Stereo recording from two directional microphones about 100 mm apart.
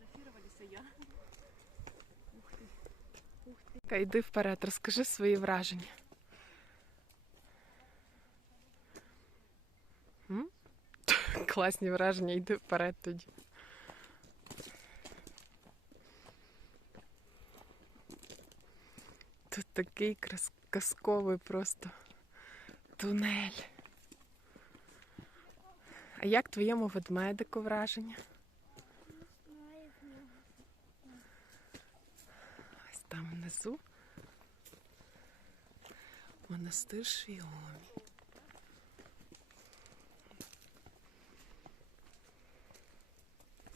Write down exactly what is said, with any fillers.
Я. Ух ти. Ух ти. Йди вперед, розкажи свої враження. М? Класні враження, йди вперед тоді. Тут такий казковий просто тунель. А як твоєму ведмедику враження? Ось там внизу монастир Швіомі.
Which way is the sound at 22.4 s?
15° left (ahead or behind).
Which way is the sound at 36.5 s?
80° right.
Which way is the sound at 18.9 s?
30° left (ahead or behind).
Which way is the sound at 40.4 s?
15° right (ahead or behind).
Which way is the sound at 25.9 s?
15° left (ahead or behind).